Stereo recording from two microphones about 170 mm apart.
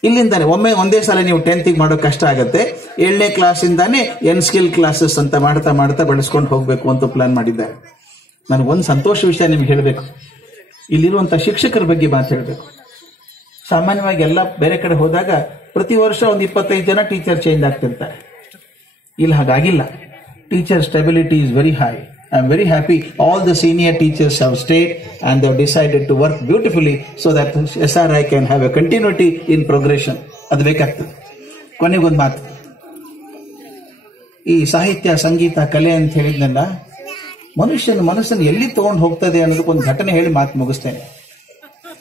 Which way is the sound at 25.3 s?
85° left.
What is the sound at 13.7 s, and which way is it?
A man's voice, 30° left (ahead or behind).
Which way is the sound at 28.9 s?
50° left (ahead or behind).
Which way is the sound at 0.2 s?
15° left (ahead or behind).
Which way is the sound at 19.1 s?
35° left (ahead or behind).